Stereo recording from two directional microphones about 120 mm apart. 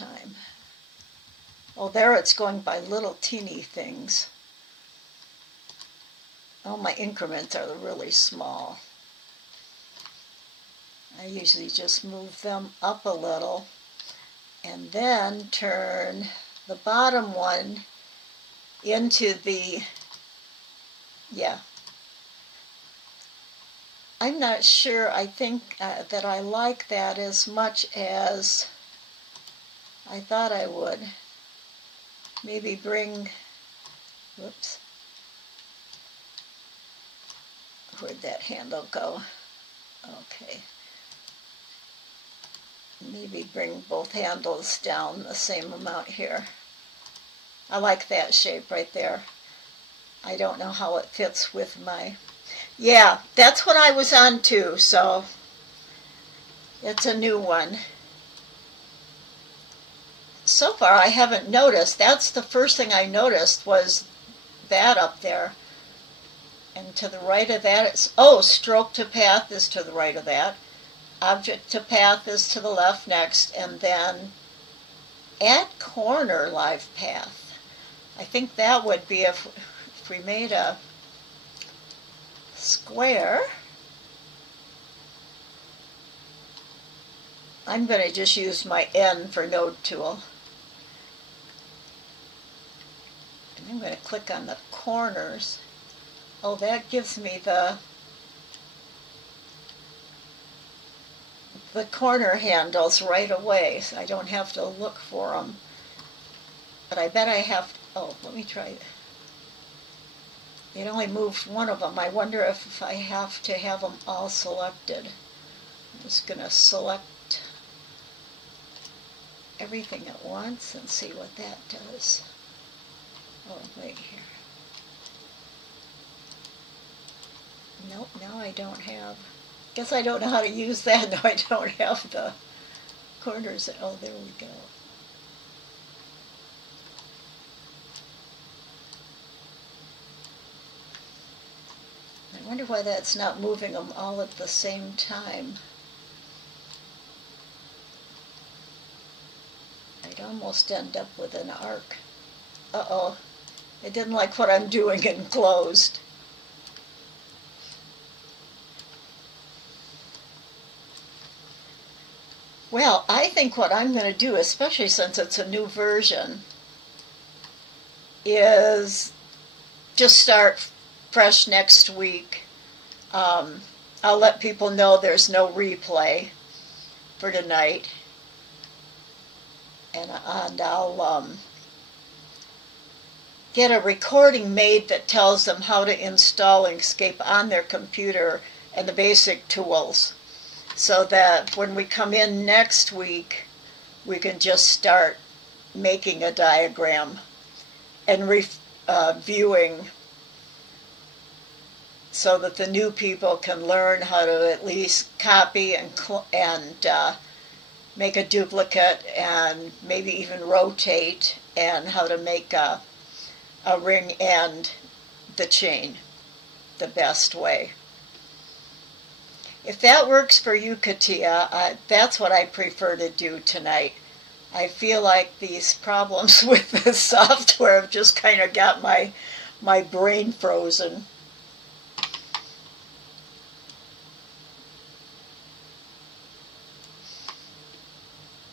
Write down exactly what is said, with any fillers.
time. Well, there it's going by little teeny things. Oh, my increments are really small. I usually just move them up a little and then turn the bottom one into the, yeah. I'm not sure, I think uh, that I like that as much as I thought I would. Maybe bring, whoops, where'd that handle go? Okay. Maybe bring both handles down the same amount here. I like that shape right there. I don't know how it fits with my, yeah, that's what I was on to, so it's a new one. So far I haven't noticed. That's the first thing I noticed was that up there. And to the right of that, it's, oh, stroke to path is to the right of that. Object to path is to the left next. And then add corner live path. I think that would be if, if we made a square. I'm going to just use my N for node tool. And I'm going to click on the corners. Oh, that gives me the the corner handles right away, so I don't have to look for them. But I bet I have to, oh, let me try it. It only moved one of them. I wonder if, if I have to have them all selected. I'm just going to select everything at once and see what that does. Oh, wait here. Nope, now I don't have, guess I don't know how to use that. No, I don't have the corners. Oh, there we go. I wonder why that's not moving them all at the same time. I'd almost end up with an arc. Uh-oh, it didn't like what I'm doing and closed. Well, I think what I'm going to do, especially since it's a new version, is just start fresh next week. Um, I'll let people know there's no replay for tonight. And, and I'll um, get a recording made that tells them how to install Inkscape on their computer and the basic tools, so that when we come in next week, we can just start making a diagram and re uh, viewing, so that the new people can learn how to at least copy and, and uh, make a duplicate and maybe even rotate, and how to make a, a ring end the chain the best way. If that works for you, Katia, uh, that's what I prefer to do tonight. I feel like these problems with the software have just kind of got my, my brain frozen.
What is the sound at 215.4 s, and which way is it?
Speech, 25° left (ahead or behind).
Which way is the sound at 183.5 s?
30° left (ahead or behind).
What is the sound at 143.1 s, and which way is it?
Speech, 35° left (ahead or behind).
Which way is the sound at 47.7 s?
30° left (ahead or behind).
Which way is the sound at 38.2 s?
30° left (ahead or behind).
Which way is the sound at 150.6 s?
35° left (ahead or behind).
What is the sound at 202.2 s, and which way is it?
Speech, 30° left (ahead or behind).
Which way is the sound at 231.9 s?
45° left (ahead or behind).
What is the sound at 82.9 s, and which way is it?
Speech, 35° left (ahead or behind).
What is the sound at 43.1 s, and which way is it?
Speech, 30° left (ahead or behind).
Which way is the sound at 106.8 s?
35° left (ahead or behind).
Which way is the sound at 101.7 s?
35° left (ahead or behind).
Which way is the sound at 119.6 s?
30° left (ahead or behind).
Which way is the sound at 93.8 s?
35° left (ahead or behind).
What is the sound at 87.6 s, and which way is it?
Speech, 30° left (ahead or behind).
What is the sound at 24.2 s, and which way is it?
Speech, 30° left (ahead or behind).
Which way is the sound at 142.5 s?
35° left (ahead or behind).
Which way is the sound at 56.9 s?
30° left (ahead or behind).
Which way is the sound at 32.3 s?
30° left (ahead or behind).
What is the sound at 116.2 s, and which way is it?
Speech, 40° left (ahead or behind).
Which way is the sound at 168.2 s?
30° left (ahead or behind).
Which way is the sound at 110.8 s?
35° left (ahead or behind).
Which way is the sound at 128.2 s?
35° left (ahead or behind).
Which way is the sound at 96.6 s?
35° left (ahead or behind).